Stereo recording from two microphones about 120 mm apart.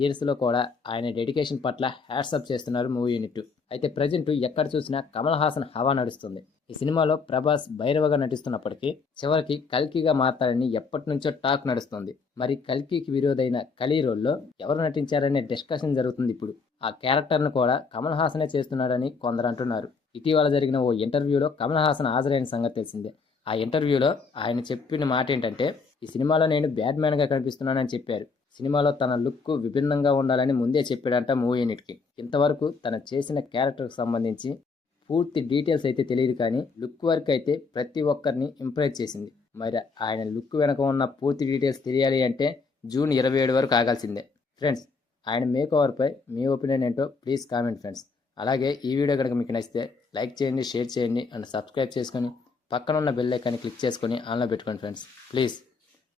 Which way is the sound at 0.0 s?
40° left (ahead or behind).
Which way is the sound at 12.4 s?
45° left (ahead or behind).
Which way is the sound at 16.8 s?
50° left (ahead or behind).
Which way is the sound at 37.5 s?
40° left (ahead or behind).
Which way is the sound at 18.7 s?
45° left (ahead or behind).